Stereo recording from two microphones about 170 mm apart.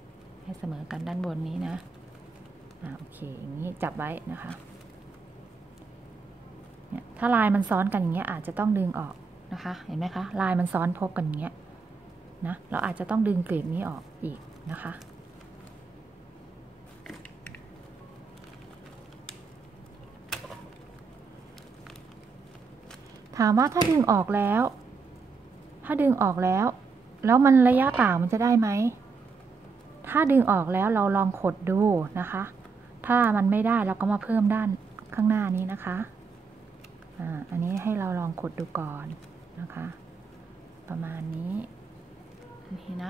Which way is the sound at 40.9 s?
15° right (ahead or behind).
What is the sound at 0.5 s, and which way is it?
A woman's voice, 5° right (ahead or behind).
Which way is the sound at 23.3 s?
20° right (ahead or behind).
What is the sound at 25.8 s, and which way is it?
A woman's voice, 10° right (ahead or behind).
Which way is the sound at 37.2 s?
15° right (ahead or behind).